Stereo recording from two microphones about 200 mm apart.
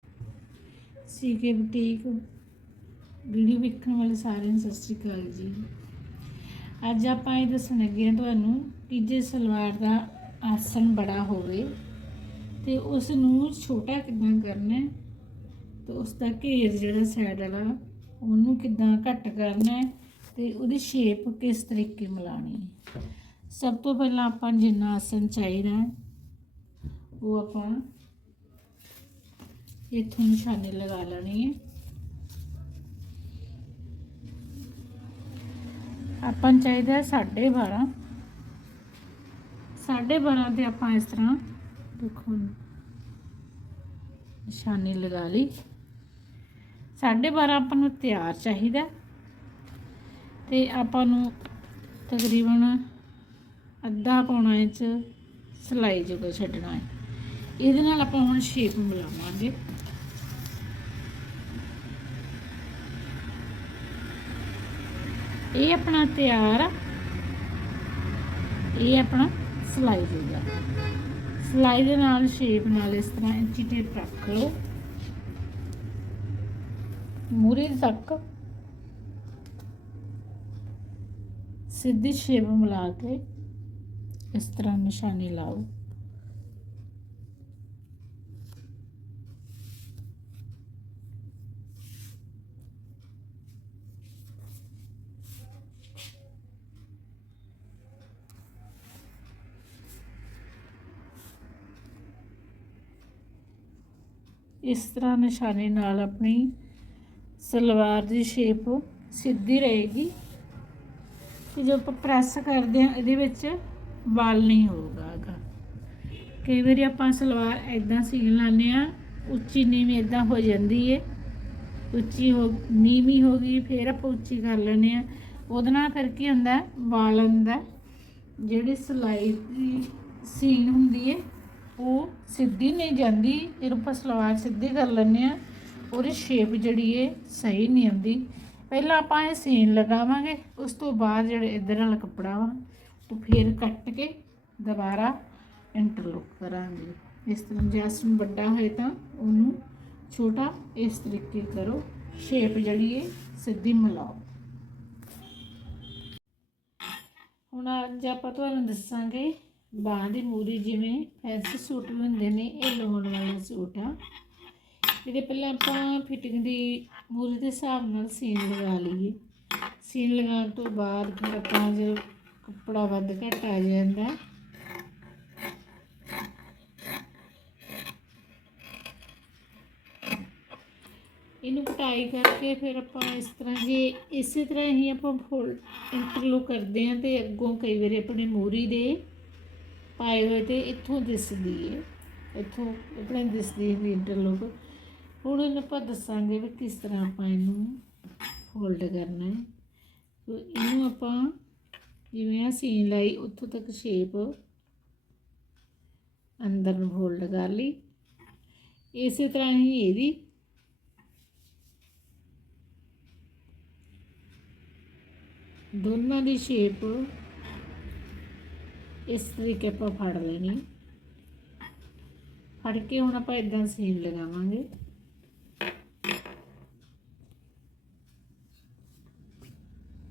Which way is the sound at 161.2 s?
25° left (ahead or behind).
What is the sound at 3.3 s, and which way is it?
A woman's voice, 30° left (ahead or behind).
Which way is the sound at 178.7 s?
30° right (ahead or behind).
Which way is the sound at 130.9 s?
15° left (ahead or behind).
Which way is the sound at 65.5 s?
10° left (ahead or behind).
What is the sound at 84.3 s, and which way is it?
A woman's voice, 25° left (ahead or behind).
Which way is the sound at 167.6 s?
30° left (ahead or behind).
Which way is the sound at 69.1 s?
10° left (ahead or behind).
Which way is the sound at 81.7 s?
10° left (ahead or behind).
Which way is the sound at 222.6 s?
25° left (ahead or behind).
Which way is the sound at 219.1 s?
25° left (ahead or behind).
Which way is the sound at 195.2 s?
20° left (ahead or behind).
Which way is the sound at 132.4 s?
Centre (ahead or behind).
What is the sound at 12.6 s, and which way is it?
A woman's voice, 30° left (ahead or behind).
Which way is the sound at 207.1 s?
25° left (ahead or behind).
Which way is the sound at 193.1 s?
20° left (ahead or behind).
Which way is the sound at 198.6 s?
30° left (ahead or behind).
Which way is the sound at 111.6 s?
15° left (ahead or behind).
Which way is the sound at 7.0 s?
35° left (ahead or behind).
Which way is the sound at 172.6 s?
35° left (ahead or behind).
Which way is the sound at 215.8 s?
25° left (ahead or behind).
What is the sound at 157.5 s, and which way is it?
A woman's voice, 20° left (ahead or behind).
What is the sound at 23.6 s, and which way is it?
A woman's voice, 25° left (ahead or behind).